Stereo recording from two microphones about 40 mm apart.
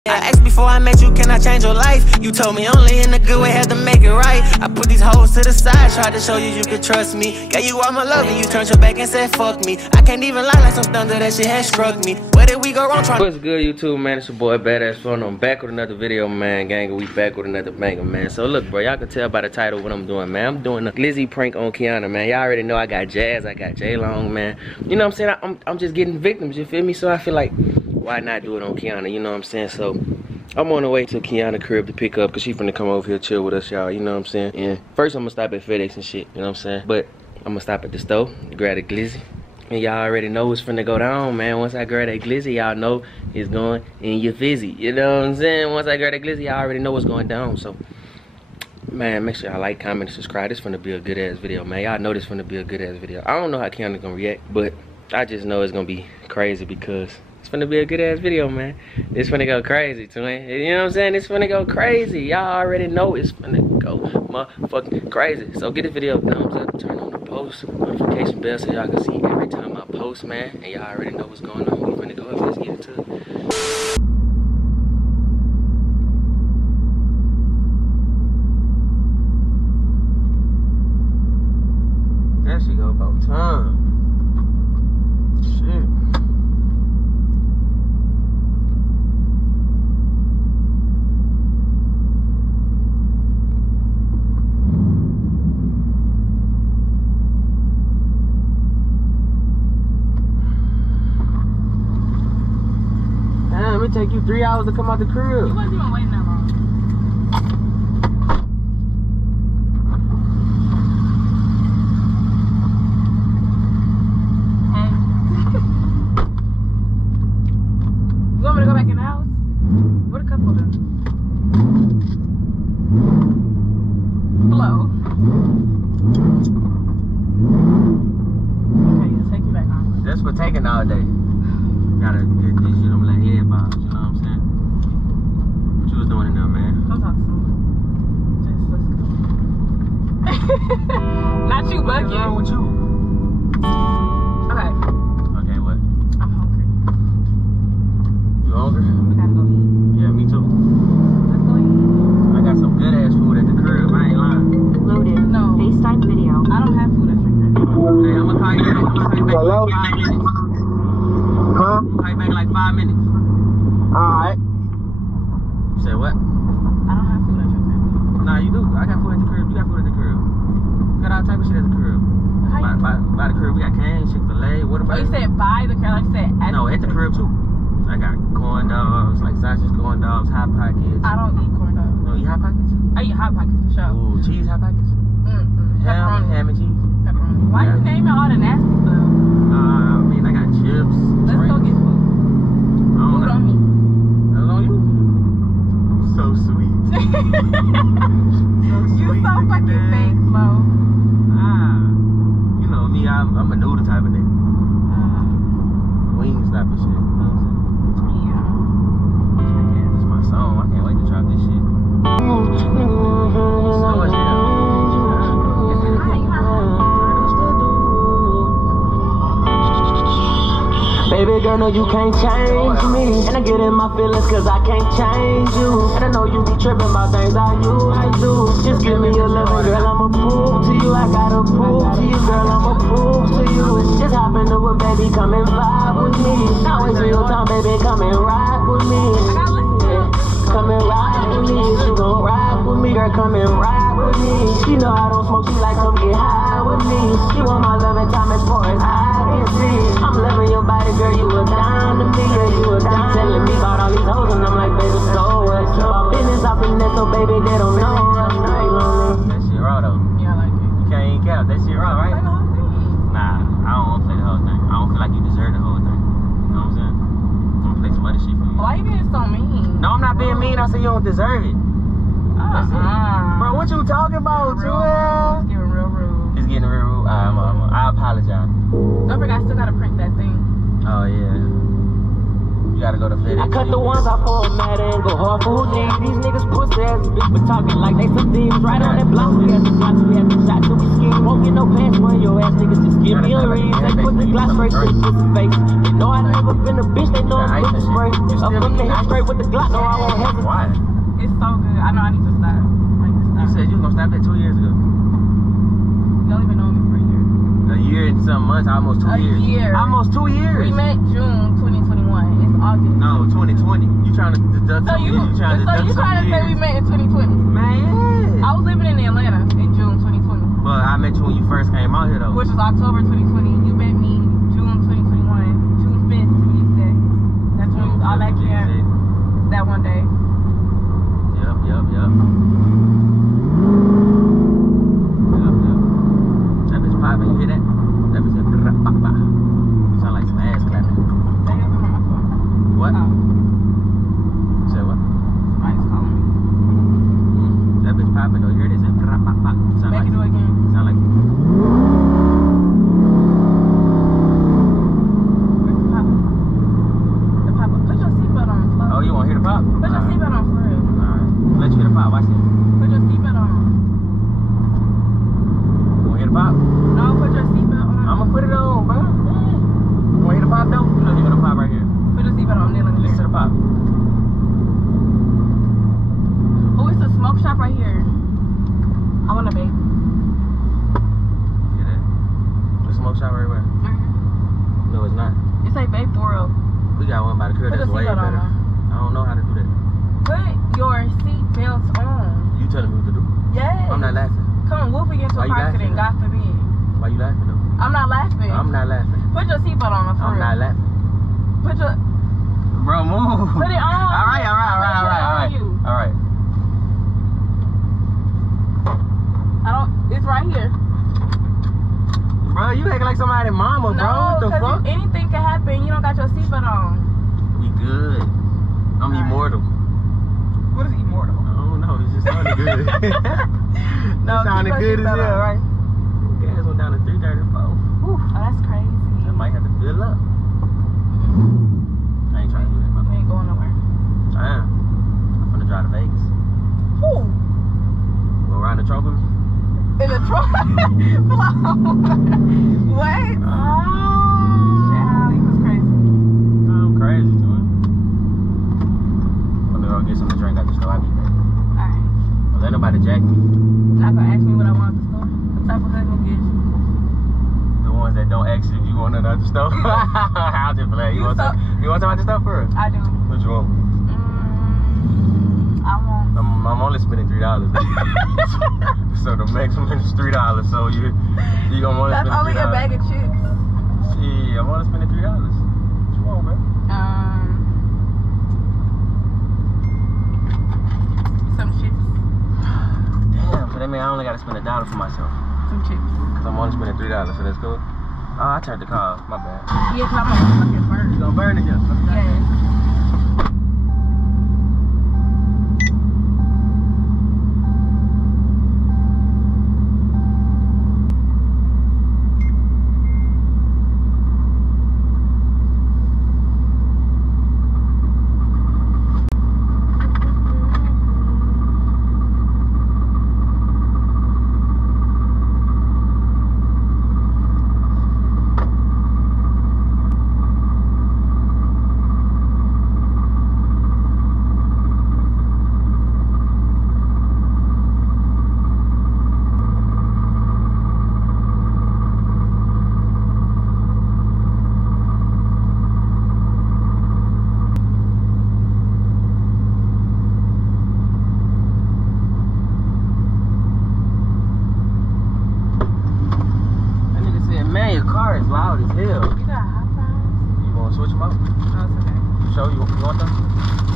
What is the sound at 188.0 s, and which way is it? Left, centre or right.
Vehicle, left.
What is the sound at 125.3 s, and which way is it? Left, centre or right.
Vehicle, left.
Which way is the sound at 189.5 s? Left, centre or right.
Centre.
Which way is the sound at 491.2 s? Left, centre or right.
Left.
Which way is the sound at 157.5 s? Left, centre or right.
Centre.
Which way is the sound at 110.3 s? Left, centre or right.
Left.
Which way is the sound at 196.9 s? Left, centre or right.
Left.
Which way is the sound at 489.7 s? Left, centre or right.
Left.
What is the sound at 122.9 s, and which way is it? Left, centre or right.
Vehicle, left.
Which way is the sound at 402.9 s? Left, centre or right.
Left.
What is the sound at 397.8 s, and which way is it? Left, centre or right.
Speech, centre.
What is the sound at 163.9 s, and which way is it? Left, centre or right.
Speech, left.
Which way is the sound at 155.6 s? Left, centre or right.
Left.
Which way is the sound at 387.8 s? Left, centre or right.
Left.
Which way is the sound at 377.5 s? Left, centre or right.
Left.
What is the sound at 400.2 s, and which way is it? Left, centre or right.
Speech, centre.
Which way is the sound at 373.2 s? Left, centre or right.
Centre.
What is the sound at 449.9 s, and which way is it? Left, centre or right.
Speech, left.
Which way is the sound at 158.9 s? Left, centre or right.
Left.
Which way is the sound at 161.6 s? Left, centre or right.
Left.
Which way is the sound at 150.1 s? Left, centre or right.
Left.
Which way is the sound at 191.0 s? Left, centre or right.
Left.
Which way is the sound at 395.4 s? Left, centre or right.
Left.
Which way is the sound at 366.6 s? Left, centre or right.
Left.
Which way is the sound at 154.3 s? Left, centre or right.
Left.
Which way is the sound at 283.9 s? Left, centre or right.
Left.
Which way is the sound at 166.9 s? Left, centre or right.
Left.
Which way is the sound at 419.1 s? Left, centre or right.
Left.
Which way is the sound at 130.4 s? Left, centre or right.
Left.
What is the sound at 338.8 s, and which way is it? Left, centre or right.
Vehicle, centre.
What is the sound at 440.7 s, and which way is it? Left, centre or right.
Speech, left.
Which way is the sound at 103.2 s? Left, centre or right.
Left.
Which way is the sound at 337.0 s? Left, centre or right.
Centre.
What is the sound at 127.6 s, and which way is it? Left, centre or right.
Vehicle, left.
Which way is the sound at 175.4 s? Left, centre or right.
Left.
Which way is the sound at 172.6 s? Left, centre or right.
Left.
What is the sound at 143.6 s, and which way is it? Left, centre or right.
Music, left.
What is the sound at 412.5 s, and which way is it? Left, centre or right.
Speech, left.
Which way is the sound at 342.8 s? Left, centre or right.
Left.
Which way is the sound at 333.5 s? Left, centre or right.
Left.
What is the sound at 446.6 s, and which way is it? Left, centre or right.
Vehicle, centre.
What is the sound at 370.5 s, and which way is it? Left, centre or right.
Vehicle, centre.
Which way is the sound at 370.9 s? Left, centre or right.
Left.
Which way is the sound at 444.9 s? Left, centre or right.
Left.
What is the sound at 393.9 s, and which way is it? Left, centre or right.
Speech, left.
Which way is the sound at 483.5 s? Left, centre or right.
Left.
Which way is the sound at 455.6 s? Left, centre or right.
Left.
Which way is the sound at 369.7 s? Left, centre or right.
Centre.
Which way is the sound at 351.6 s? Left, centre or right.
Left.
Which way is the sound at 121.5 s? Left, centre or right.
Left.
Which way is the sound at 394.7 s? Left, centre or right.
Centre.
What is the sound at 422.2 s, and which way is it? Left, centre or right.
Vehicle, left.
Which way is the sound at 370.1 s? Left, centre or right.
Left.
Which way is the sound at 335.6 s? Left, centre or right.
Centre.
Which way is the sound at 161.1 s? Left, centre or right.
Left.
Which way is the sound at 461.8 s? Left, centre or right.
Left.